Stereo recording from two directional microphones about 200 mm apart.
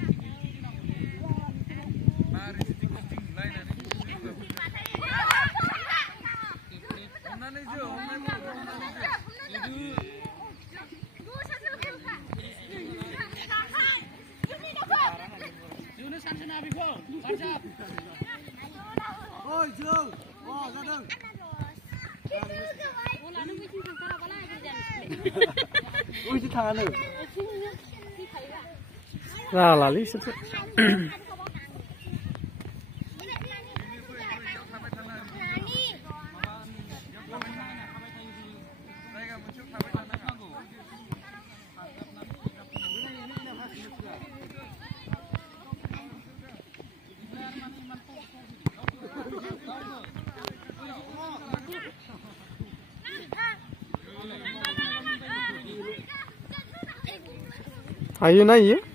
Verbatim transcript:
Ôi Dương, bỏ ra đừng. Ôi chứ thà nữa. Là là lý sức. Are you not here?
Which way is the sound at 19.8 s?
35° right (ahead or behind).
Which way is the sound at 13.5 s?
20° left (ahead or behind).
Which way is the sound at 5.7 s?
10° left (ahead or behind).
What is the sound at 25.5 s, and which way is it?
Speech, 35° left (ahead or behind).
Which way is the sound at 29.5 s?
10° left (ahead or behind).